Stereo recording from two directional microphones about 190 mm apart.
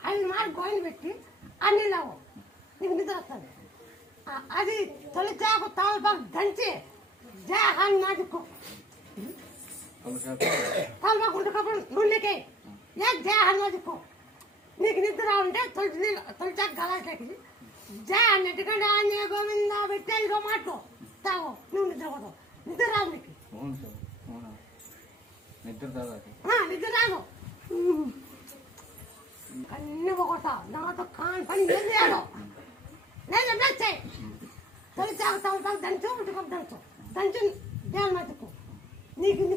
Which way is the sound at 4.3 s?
15° left (ahead or behind).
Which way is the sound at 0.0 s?
15° left (ahead or behind).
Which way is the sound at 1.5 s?
15° left (ahead or behind).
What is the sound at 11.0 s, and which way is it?
A woman's voice, 20° left (ahead or behind).